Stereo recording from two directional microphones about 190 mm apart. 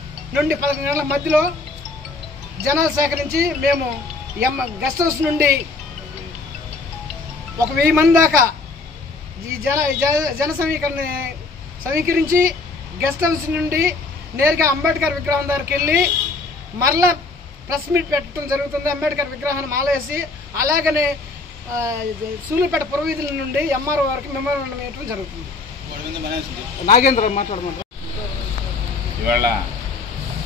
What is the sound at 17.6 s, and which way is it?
A man's voice, 15° right (ahead or behind).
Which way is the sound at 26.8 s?
40° left (ahead or behind).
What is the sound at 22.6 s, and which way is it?
A man's voice, 15° right (ahead or behind).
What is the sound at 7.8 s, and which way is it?
Speech, 10° right (ahead or behind).